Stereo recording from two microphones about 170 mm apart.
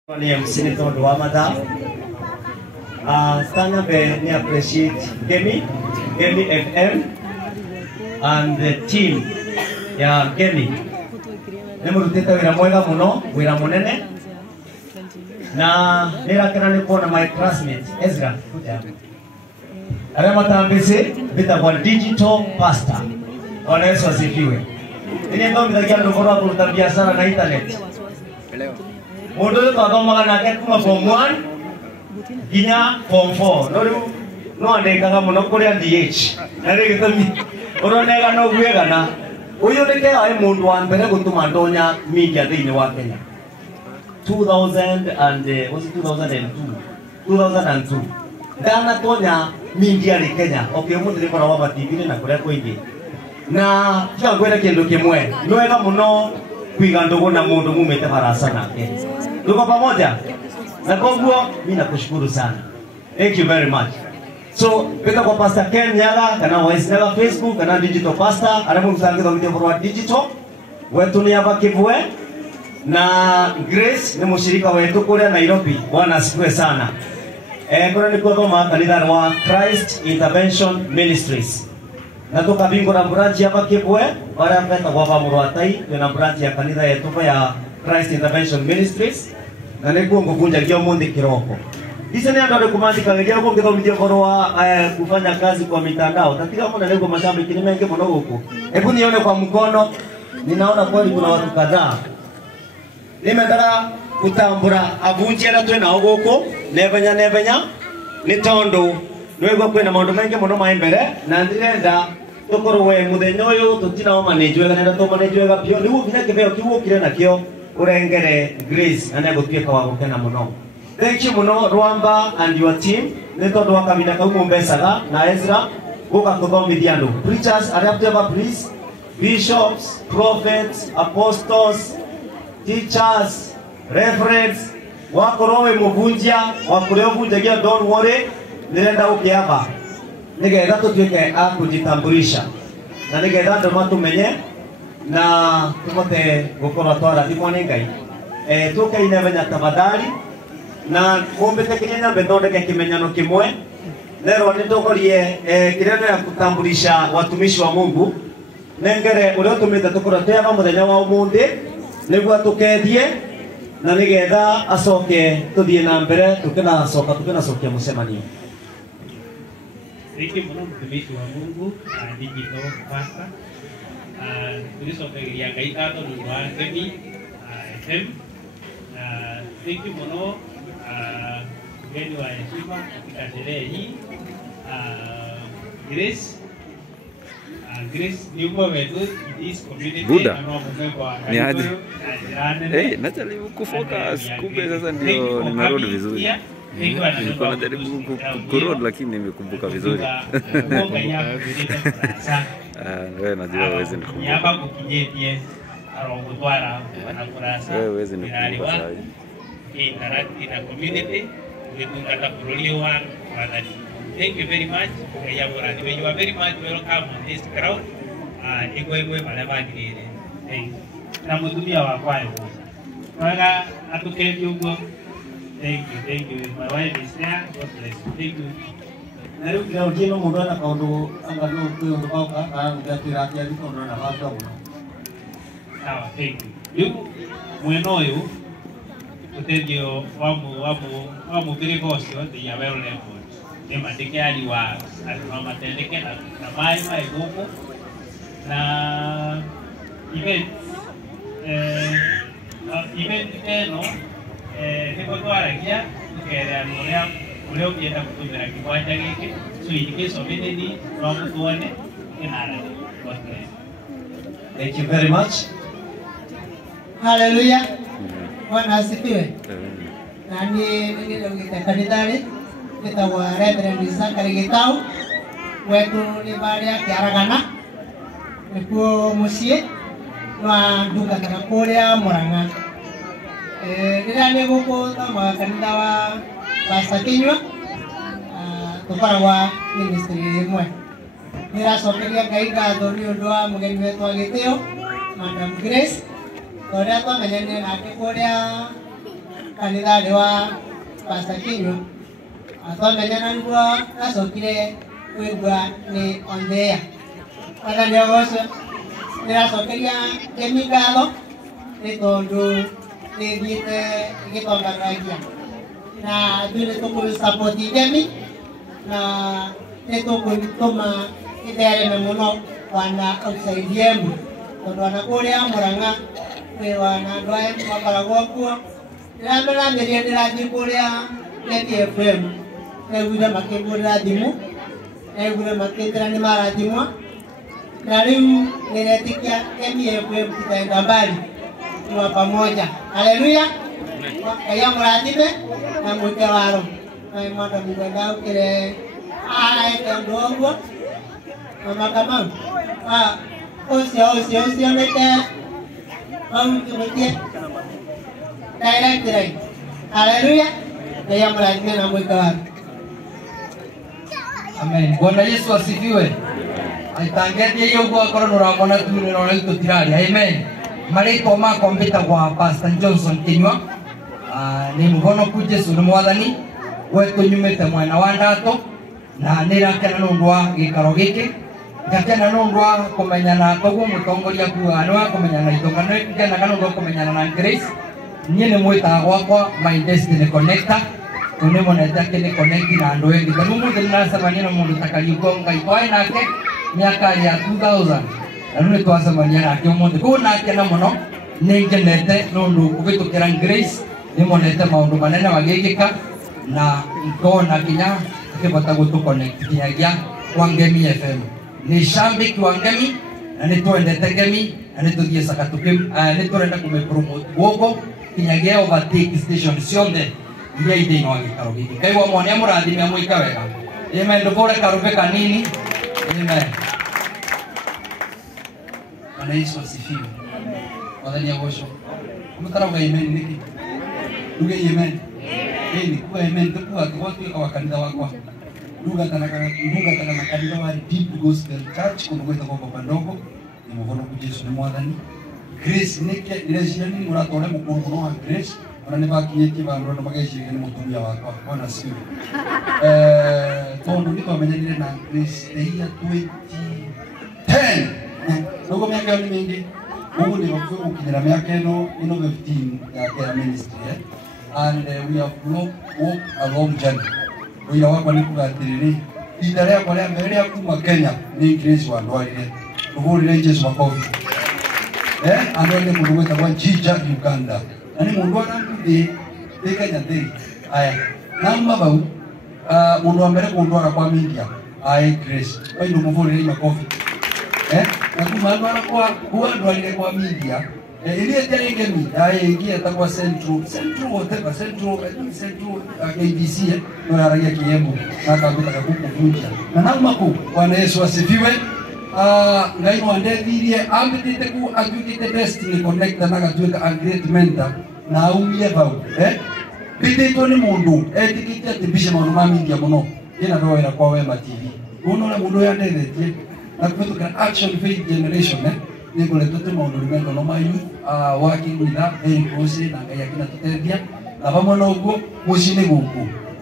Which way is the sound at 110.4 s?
25° right (ahead or behind).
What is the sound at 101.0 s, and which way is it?
Speech, 50° right (ahead or behind).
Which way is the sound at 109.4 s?
35° right (ahead or behind).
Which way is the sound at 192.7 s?
20° right (ahead or behind).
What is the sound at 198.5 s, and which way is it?
Speech, 10° left (ahead or behind).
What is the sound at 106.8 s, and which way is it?
Speech, 45° right (ahead or behind).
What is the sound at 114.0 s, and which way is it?
A man's voice, 35° left (ahead or behind).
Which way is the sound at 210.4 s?
90° right.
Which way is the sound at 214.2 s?
90° right.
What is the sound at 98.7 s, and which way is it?
A man's voice, 20° left (ahead or behind).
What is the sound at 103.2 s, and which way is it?
A man's voice, 85° right.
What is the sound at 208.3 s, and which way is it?
Speech, 80° right.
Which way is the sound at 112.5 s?
40° left (ahead or behind).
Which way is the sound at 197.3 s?
15° right (ahead or behind).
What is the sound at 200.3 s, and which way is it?
Speech, 10° right (ahead or behind).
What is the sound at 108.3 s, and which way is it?
A man's voice, 55° right (ahead or behind).